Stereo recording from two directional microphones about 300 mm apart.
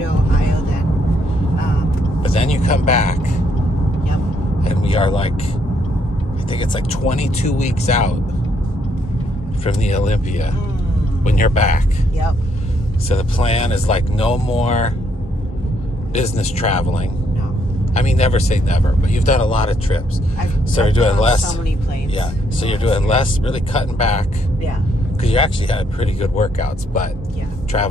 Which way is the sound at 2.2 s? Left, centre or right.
Centre.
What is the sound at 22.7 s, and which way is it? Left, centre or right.
Speech, centre.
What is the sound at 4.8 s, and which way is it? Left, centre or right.
Speech, centre.